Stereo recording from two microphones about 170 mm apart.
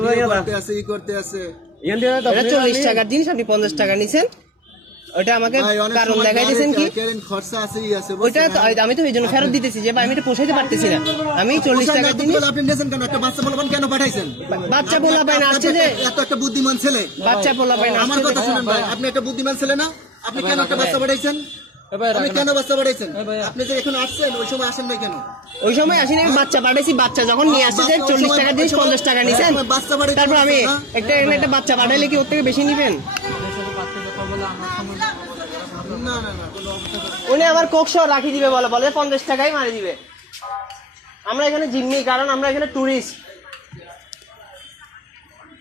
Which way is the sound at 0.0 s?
10° right (ahead or behind).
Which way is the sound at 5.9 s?
60° right (ahead or behind).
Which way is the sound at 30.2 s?
55° right (ahead or behind).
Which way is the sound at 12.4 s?
15° right (ahead or behind).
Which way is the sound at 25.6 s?
65° right (ahead or behind).